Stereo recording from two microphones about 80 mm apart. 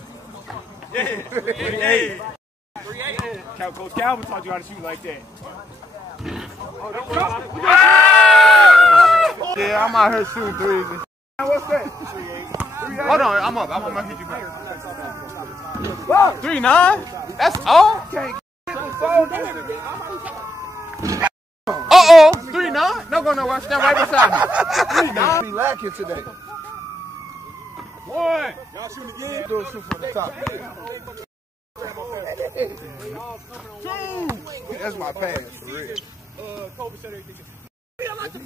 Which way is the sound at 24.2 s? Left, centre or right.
Centre.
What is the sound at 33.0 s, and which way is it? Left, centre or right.
Speech, centre.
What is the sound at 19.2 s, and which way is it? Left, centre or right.
Music, right.